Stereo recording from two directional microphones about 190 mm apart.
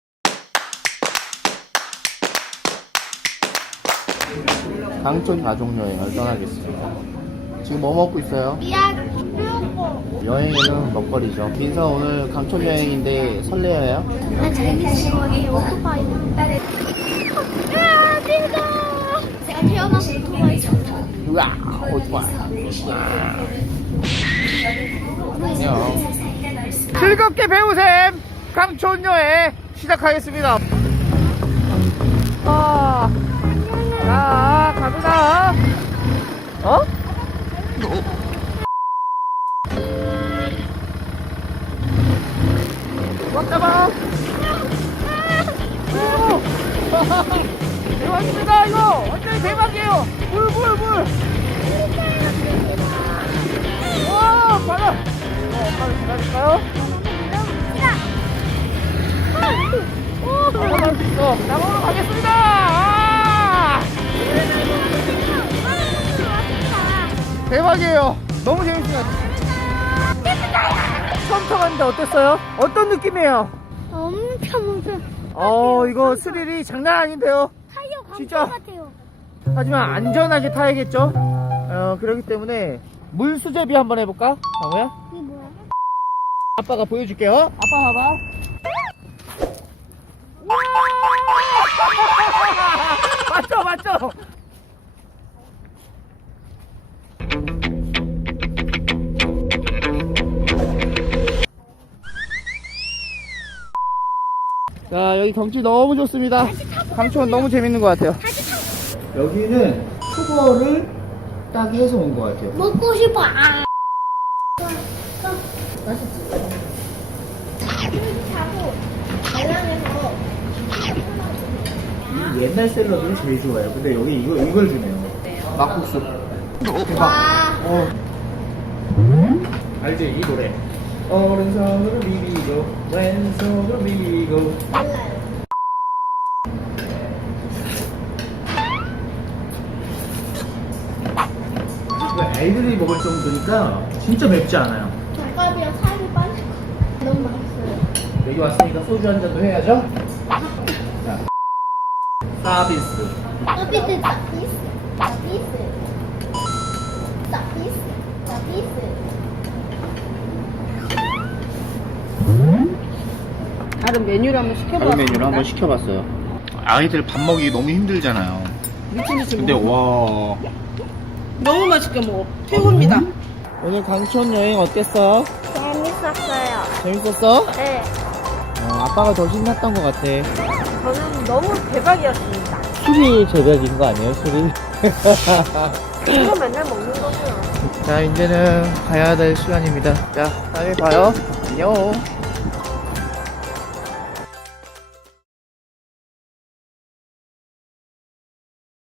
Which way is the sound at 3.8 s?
Centre (ahead or behind).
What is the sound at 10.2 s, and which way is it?
Speech, 20° right (ahead or behind).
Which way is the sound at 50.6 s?
15° right (ahead or behind).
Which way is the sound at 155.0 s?
Centre (ahead or behind).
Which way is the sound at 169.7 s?
20° right (ahead or behind).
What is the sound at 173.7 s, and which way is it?
Speech, 35° right (ahead or behind).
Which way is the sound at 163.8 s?
Centre (ahead or behind).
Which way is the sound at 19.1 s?
Centre (ahead or behind).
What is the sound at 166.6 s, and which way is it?
Speech, centre (ahead or behind).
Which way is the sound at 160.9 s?
Centre (ahead or behind).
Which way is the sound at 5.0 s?
20° right (ahead or behind).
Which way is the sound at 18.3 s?
15° right (ahead or behind).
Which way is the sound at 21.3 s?
25° right (ahead or behind).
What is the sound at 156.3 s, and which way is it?
Vehicle, centre (ahead or behind).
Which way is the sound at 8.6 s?
Centre (ahead or behind).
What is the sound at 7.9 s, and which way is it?
Speech, 20° right (ahead or behind).